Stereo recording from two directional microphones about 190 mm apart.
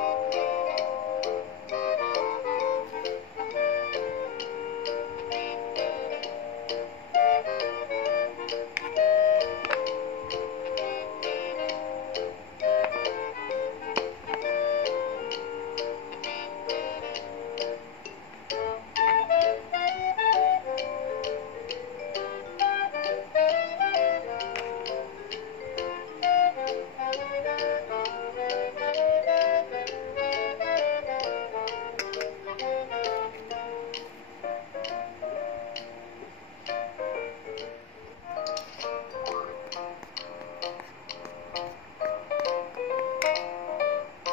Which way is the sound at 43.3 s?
50° left (ahead or behind).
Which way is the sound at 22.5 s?
45° left (ahead or behind).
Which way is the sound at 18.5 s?
45° left (ahead or behind).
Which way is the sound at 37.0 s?
50° left (ahead or behind).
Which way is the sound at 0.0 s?
40° left (ahead or behind).